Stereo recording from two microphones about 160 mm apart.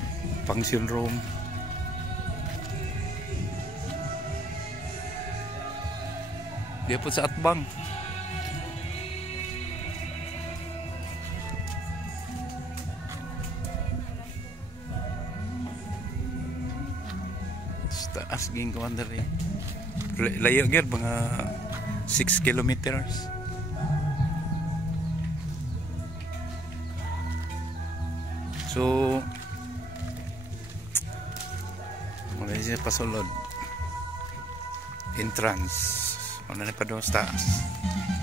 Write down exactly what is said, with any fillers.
function room. Dia pun sa atbang. Taas ging commander eh. Layo gyud mga six kilometers. So mga siya pasulod entrance. Ano na pa doon sa taas.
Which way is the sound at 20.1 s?
10° left (ahead or behind).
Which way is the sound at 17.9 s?
20° left (ahead or behind).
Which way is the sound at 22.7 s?
20° left (ahead or behind).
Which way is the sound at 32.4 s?
15° left (ahead or behind).